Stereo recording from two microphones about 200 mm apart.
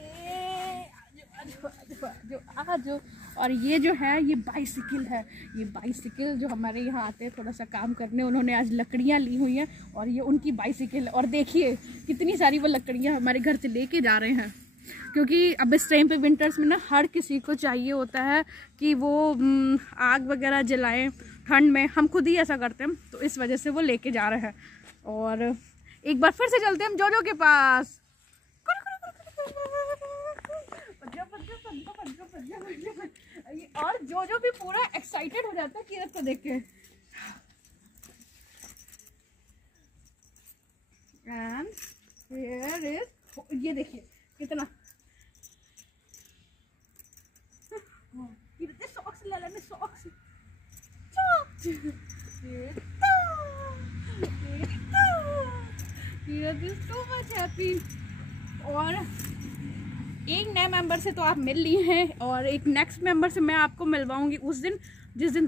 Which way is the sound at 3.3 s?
35° right (ahead or behind).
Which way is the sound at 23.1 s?
15° left (ahead or behind).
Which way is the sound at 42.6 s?
25° left (ahead or behind).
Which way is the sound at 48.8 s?
15° left (ahead or behind).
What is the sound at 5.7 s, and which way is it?
Speech, 25° right (ahead or behind).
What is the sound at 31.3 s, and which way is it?
Speech, 10° left (ahead or behind).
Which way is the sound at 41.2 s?
45° left (ahead or behind).